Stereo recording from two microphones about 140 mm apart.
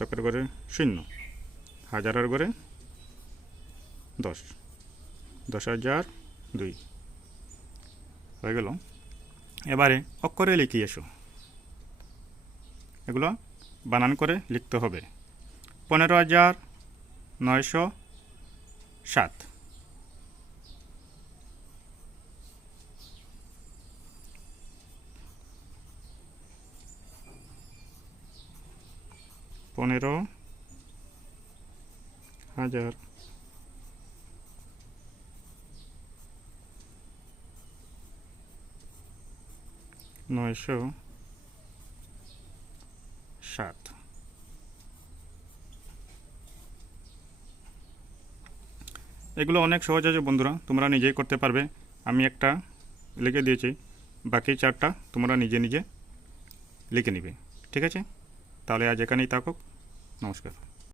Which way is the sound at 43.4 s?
10° right (ahead or behind).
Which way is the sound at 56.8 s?
20° right (ahead or behind).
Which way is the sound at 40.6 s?
10° right (ahead or behind).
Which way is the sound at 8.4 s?
10° right (ahead or behind).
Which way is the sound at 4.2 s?
5° right (ahead or behind).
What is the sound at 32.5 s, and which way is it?
Speech, 20° right (ahead or behind).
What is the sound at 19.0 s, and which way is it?
Speech, 10° right (ahead or behind).